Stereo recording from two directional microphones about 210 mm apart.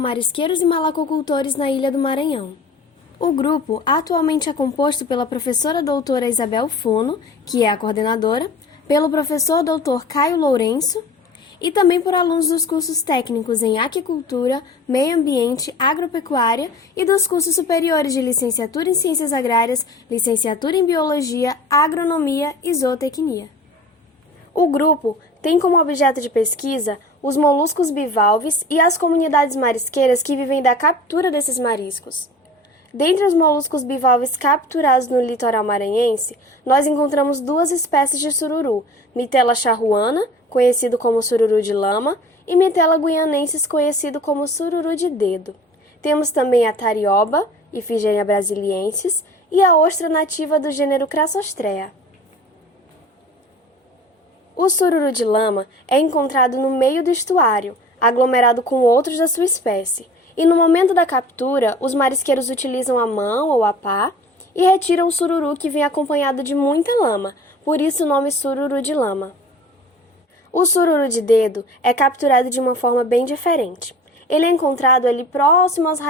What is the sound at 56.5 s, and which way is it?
A woman's voice, 15° left (ahead or behind).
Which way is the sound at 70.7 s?
10° left (ahead or behind).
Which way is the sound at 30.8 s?
15° left (ahead or behind).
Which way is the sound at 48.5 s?
40° left (ahead or behind).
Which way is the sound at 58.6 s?
15° left (ahead or behind).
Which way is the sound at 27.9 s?
40° left (ahead or behind).